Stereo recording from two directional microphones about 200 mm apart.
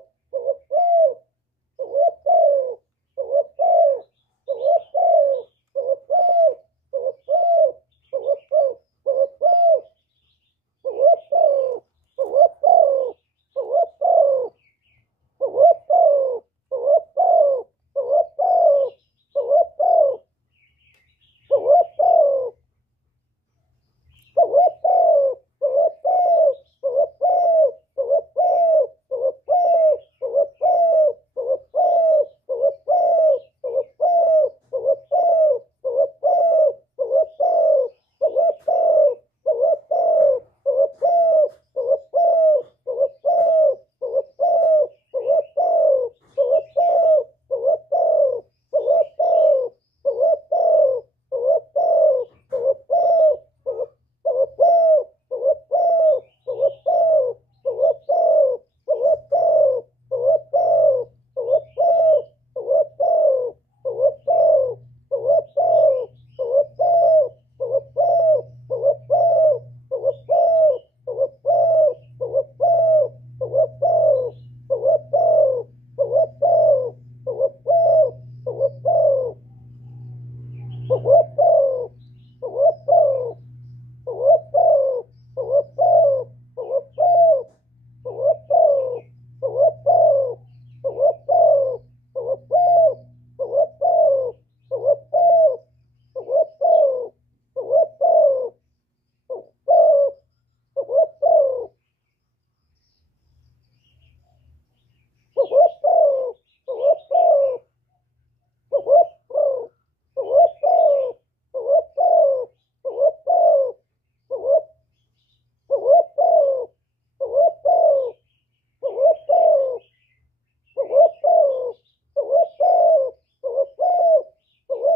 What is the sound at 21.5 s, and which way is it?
Bird, 5° left (ahead or behind).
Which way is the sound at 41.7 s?
15° left (ahead or behind).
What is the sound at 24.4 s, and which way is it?
Bird, 15° left (ahead or behind).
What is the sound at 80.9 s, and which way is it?
Bird, 15° left (ahead or behind).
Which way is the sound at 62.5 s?
15° left (ahead or behind).